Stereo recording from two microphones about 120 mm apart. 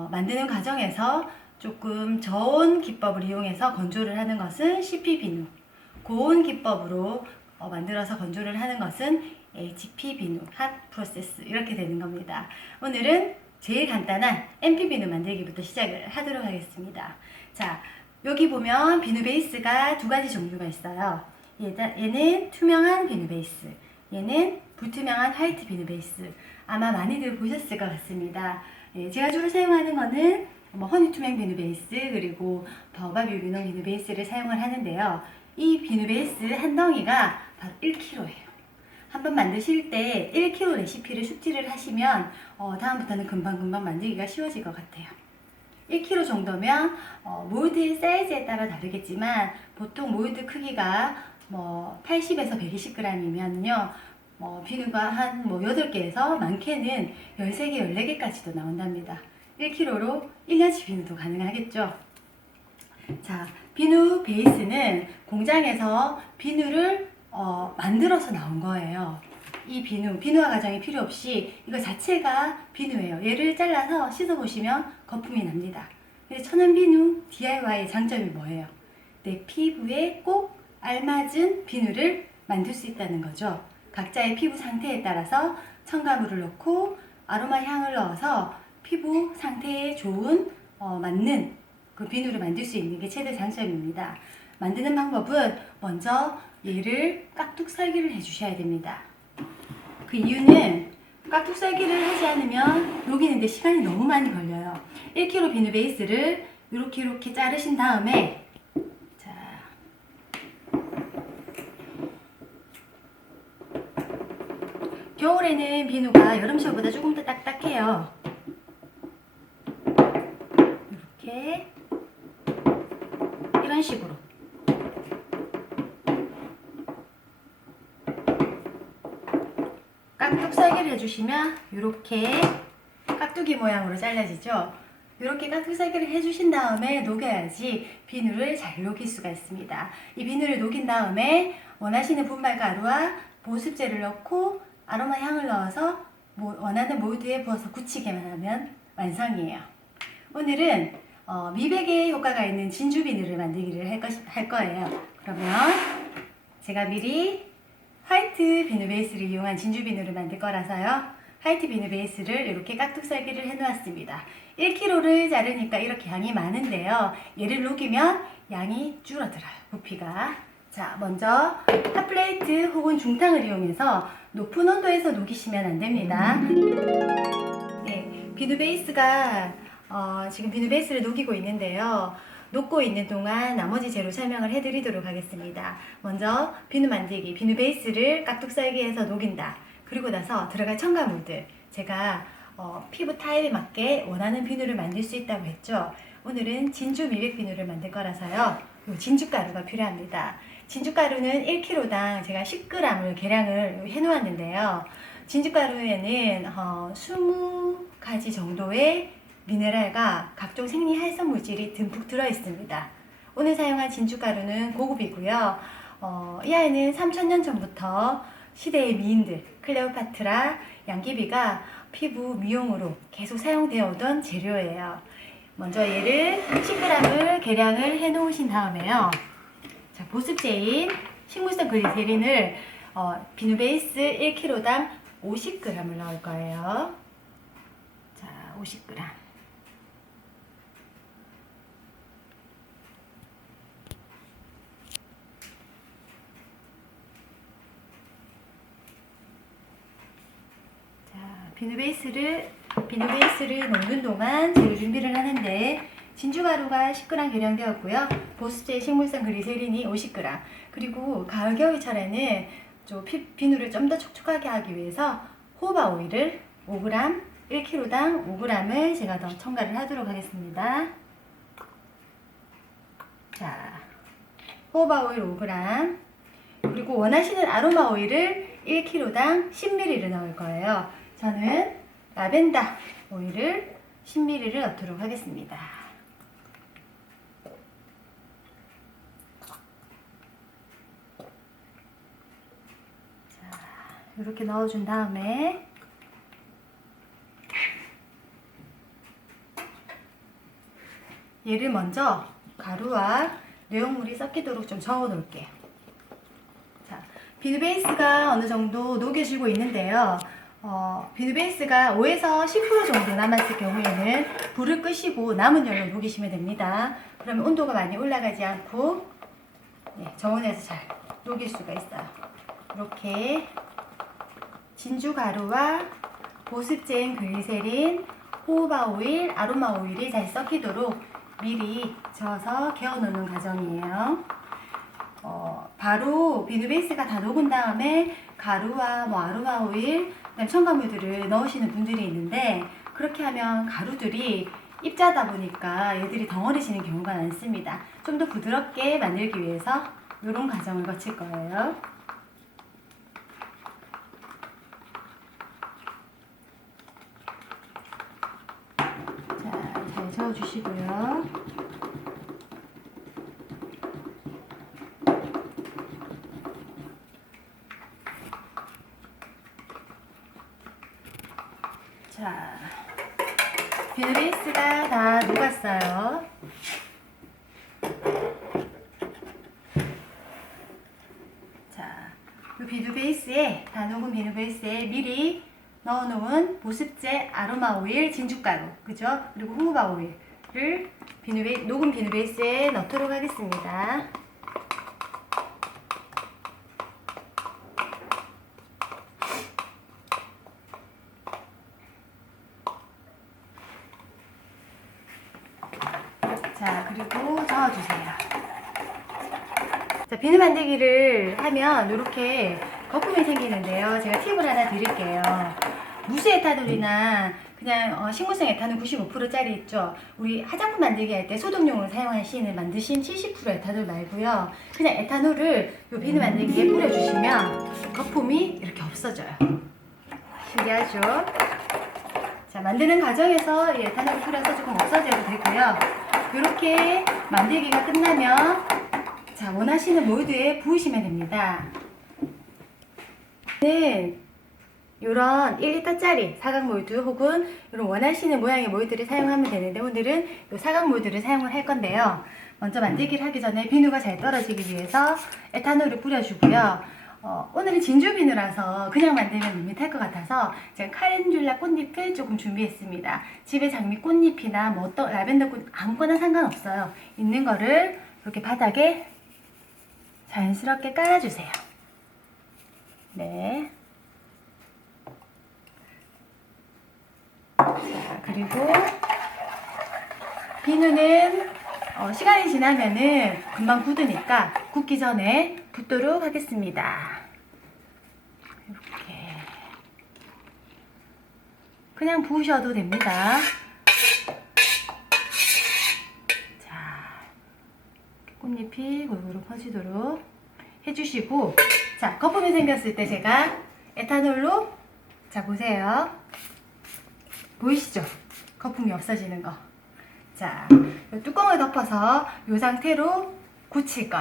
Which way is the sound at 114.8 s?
5° left (ahead or behind).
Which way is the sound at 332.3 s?
15° right (ahead or behind).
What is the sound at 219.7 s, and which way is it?
Speech, 5° left (ahead or behind).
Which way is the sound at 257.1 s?
5° left (ahead or behind).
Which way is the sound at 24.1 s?
5° left (ahead or behind).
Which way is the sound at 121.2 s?
5° left (ahead or behind).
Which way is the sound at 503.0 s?
Centre (ahead or behind).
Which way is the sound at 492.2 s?
Centre (ahead or behind).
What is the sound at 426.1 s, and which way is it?
Speech, centre (ahead or behind).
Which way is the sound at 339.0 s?
Centre (ahead or behind).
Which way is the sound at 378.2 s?
5° left (ahead or behind).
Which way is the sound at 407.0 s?
5° left (ahead or behind).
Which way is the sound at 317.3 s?
10° left (ahead or behind).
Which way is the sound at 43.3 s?
5° right (ahead or behind).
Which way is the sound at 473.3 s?
Centre (ahead or behind).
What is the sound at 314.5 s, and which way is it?
Speech, 5° right (ahead or behind).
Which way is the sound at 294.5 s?
15° left (ahead or behind).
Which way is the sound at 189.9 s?
20° left (ahead or behind).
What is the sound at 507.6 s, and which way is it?
Speech, 10° left (ahead or behind).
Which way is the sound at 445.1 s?
5° right (ahead or behind).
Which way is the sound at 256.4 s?
15° left (ahead or behind).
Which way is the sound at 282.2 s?
Centre (ahead or behind).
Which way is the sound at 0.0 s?
5° left (ahead or behind).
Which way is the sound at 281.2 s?
15° right (ahead or behind).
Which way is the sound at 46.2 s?
5° right (ahead or behind).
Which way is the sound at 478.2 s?
15° left (ahead or behind).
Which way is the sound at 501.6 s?
Centre (ahead or behind).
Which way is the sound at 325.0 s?
10° left (ahead or behind).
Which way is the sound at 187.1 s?
20° left (ahead or behind).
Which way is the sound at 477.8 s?
20° left (ahead or behind).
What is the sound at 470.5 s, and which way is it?
A woman's voice, 10° left (ahead or behind).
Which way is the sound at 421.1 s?
15° left (ahead or behind).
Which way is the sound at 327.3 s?
15° left (ahead or behind).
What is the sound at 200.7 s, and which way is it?
Speech, centre (ahead or behind).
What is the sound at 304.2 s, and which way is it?
Speech, 5° left (ahead or behind).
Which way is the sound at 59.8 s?
5° right (ahead or behind).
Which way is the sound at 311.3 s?
5° left (ahead or behind).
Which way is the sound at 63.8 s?
Centre (ahead or behind).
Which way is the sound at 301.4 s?
5° left (ahead or behind).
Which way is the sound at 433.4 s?
10° right (ahead or behind).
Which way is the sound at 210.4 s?
Centre (ahead or behind).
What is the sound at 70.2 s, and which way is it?
A woman's voice, centre (ahead or behind).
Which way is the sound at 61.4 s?
5° right (ahead or behind).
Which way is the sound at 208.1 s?
5° left (ahead or behind).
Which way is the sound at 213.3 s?
5° left (ahead or behind).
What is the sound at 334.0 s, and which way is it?
Speech, 10° right (ahead or behind).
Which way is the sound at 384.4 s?
5° left (ahead or behind).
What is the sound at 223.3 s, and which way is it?
Speech, centre (ahead or behind).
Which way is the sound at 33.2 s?
5° left (ahead or behind).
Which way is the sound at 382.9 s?
5° left (ahead or behind).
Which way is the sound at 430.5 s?
10° left (ahead or behind).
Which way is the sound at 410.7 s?
20° left (ahead or behind).